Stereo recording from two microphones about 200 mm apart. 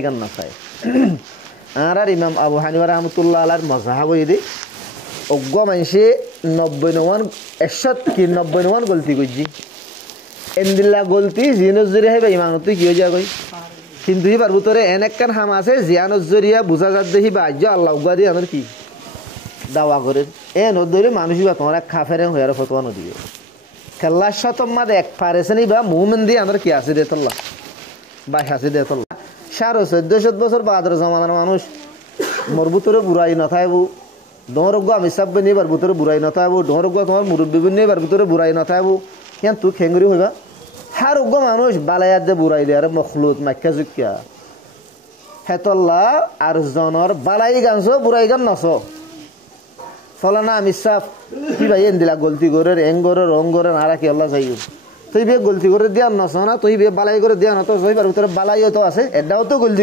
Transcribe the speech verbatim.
करना चाहिए आरार इमाम आबू हानिफा रहमतुल्लाह अलैहि मजहब यदि ओग्गो मानसे नब्बे नवान एकशत की नब्बे नवान गलती करजी एमदिल्ला गलती जिनजरी है इमाम तो की हो जा कोई किंतु ही बार बुतरे एनेक्कन हम आसे जियानजरिया बुझा जाते ही बाज्य अल्लाह उगा दी आनर की दावा करे ए नदरे मानुषी बा तुम्हारा काफेर होयार फतवा न दियो कल्ला शतम मादे एक पारेसनी बा मुमिन दी आनर की आसे देतल्लाह बा आसे देतल्लाह साढ़े चौदह बছর বাদর জামানার মানুষ মোর ভিতরে বুড়াই না থাকবো দরগ আমি সব নিবার ভিতরে বুড়াই না থাকবো দরগ তোমার মুরব্বি নিবার ভিতরে বুড়াই না থাকবো কেন তুই খেঙ্গরি হইবা হার উগ্র মানুষ বালায়াত দে বুড়াই দে আর মখলুত মাক্কা জুকিয়া হেতল্লাহ আর জনর বালাই গানছো বুড়াই গান নছো ফলানা আমি সব কি ভাই এন্দিলা গলতি করে এঙ্গরে রঙ্গরে নারা কি আল্লাহ চাইও তুই বে গলতি করে দিয়া নছ না তুই বে বালাই করে দিয়া না তো সইবার ভিতরে বালাইও তো আছে এটাও তো গলতি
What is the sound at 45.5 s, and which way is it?
A man's voice, 45° left (ahead or behind).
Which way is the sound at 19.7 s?
45° left (ahead or behind).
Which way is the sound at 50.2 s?
45° left (ahead or behind).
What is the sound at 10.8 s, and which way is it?
Speech, 50° left (ahead or behind).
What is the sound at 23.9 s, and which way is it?
A man's voice, 45° left (ahead or behind).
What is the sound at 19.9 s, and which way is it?
A man's voice, 45° left (ahead or behind).